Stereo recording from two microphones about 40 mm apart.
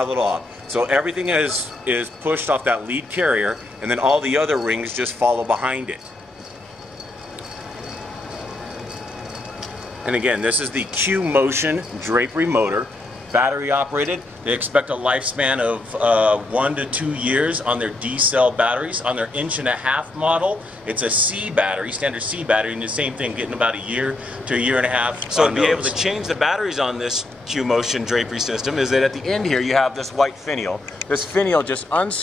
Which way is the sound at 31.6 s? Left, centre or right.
Left.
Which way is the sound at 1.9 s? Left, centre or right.
Right.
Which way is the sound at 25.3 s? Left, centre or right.
Centre.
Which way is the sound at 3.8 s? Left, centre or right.
Right.